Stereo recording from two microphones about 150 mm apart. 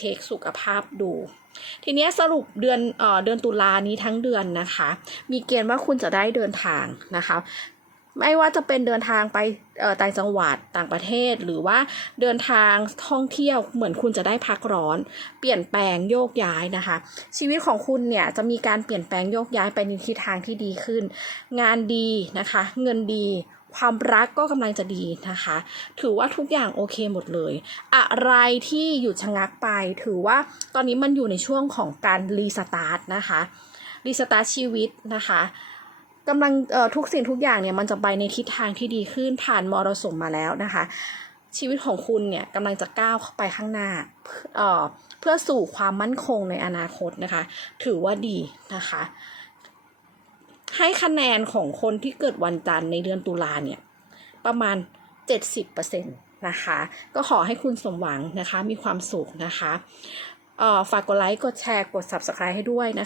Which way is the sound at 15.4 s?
25° right (ahead or behind).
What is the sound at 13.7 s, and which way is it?
Speech, 45° right (ahead or behind).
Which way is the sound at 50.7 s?
40° right (ahead or behind).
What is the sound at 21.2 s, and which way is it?
A woman's voice, 30° right (ahead or behind).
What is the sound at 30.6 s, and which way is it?
A woman's voice, 30° right (ahead or behind).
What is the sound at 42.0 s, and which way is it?
Speech, 40° right (ahead or behind).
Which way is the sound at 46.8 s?
40° right (ahead or behind).